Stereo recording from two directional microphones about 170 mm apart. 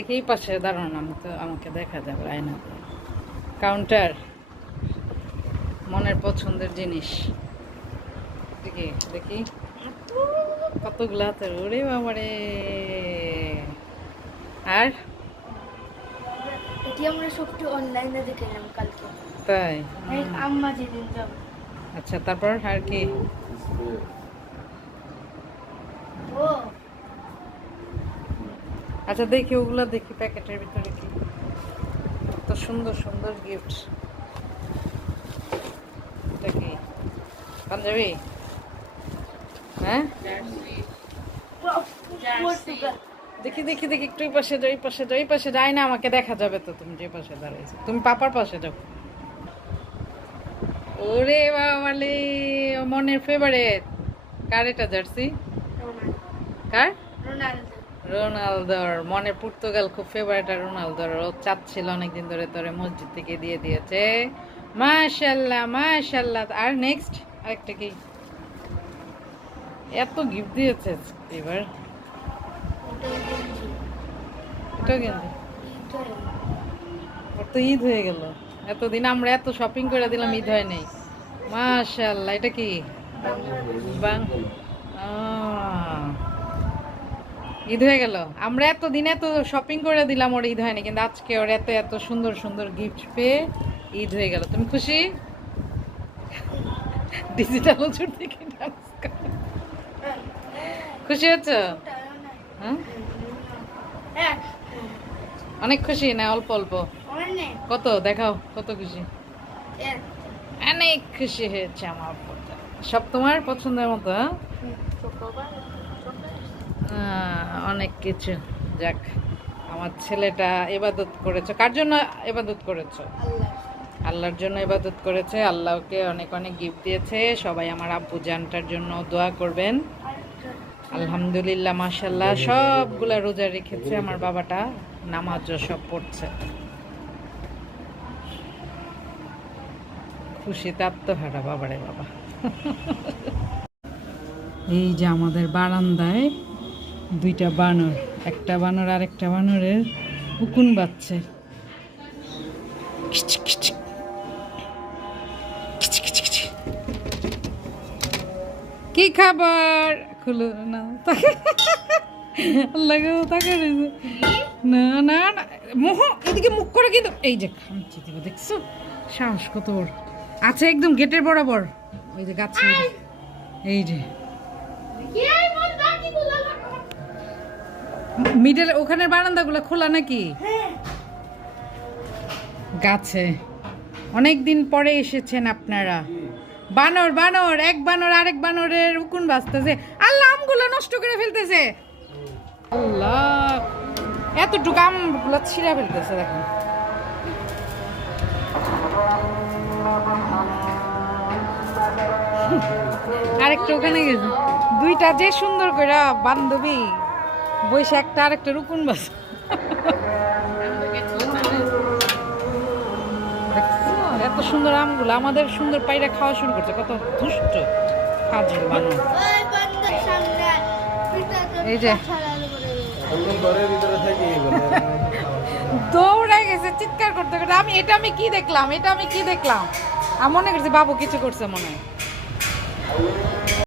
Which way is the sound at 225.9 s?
Centre (ahead or behind).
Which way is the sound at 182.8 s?
20° right (ahead or behind).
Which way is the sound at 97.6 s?
5° left (ahead or behind).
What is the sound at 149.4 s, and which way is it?
A woman's voice, centre (ahead or behind).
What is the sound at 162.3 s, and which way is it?
Speech, 40° left (ahead or behind).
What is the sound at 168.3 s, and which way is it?
A woman's voice, centre (ahead or behind).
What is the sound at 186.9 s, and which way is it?
A woman's voice, centre (ahead or behind).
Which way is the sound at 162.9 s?
35° left (ahead or behind).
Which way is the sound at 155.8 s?
Centre (ahead or behind).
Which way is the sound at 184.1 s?
5° left (ahead or behind).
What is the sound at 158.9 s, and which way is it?
Music, centre (ahead or behind).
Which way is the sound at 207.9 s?
10° right (ahead or behind).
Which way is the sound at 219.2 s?
90° right.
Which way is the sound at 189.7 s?
10° right (ahead or behind).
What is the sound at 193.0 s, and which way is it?
Speech, 5° left (ahead or behind).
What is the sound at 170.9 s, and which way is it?
A woman's voice, 10° right (ahead or behind).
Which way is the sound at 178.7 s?
15° left (ahead or behind).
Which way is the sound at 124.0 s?
Centre (ahead or behind).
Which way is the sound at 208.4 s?
Centre (ahead or behind).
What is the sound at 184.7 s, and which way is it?
A woman's voice, 5° right (ahead or behind).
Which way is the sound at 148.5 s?
35° left (ahead or behind).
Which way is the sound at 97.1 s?
5° left (ahead or behind).